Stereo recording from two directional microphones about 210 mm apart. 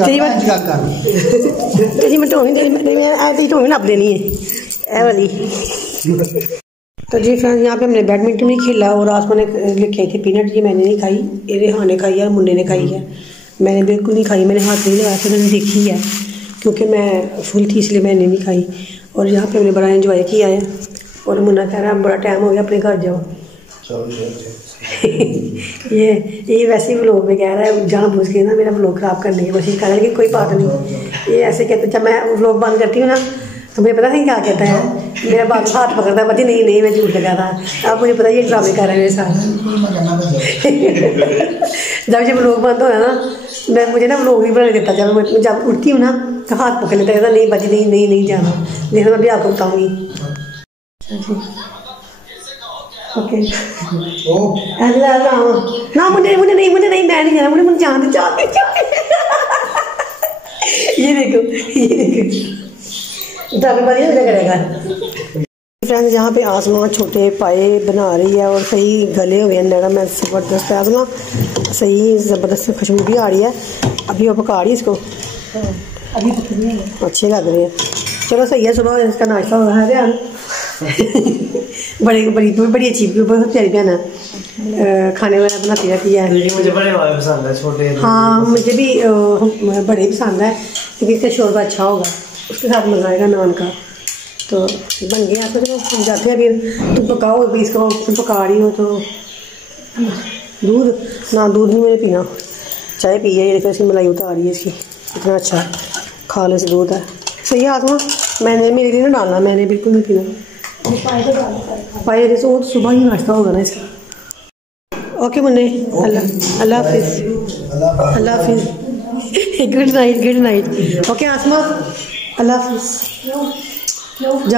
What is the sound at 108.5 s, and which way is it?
Speech, 15° left (ahead or behind).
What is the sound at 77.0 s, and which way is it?
Speech, 10° left (ahead or behind).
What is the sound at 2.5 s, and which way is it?
Speech, 25° left (ahead or behind).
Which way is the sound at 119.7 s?
Centre (ahead or behind).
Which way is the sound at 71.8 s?
15° left (ahead or behind).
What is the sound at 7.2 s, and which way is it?
A woman's voice, centre (ahead or behind).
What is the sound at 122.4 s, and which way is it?
A man's voice, 15° right (ahead or behind).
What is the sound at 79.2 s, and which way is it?
Speech, 5° right (ahead or behind).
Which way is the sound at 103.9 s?
15° left (ahead or behind).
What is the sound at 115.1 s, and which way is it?
A woman's voice, centre (ahead or behind).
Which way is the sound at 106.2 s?
15° left (ahead or behind).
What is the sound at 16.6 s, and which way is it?
A woman's voice, 5° left (ahead or behind).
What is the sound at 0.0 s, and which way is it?
Speech, 10° left (ahead or behind).